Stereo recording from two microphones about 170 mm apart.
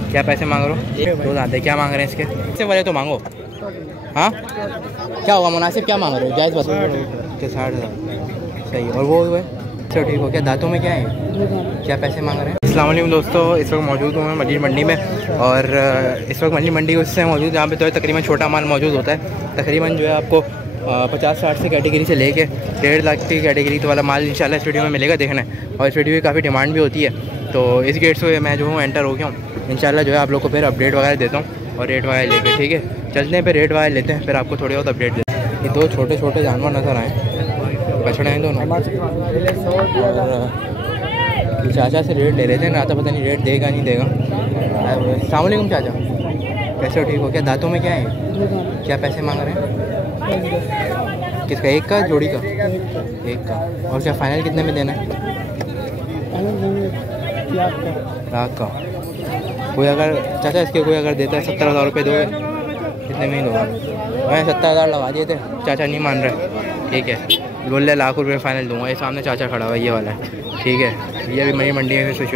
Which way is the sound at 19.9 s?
45° right (ahead or behind).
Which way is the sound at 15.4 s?
20° right (ahead or behind).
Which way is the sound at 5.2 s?
25° right (ahead or behind).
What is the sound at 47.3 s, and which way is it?
Speech, 5° right (ahead or behind).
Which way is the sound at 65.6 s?
5° right (ahead or behind).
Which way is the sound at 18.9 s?
15° right (ahead or behind).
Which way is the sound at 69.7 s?
15° right (ahead or behind).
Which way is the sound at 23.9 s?
10° right (ahead or behind).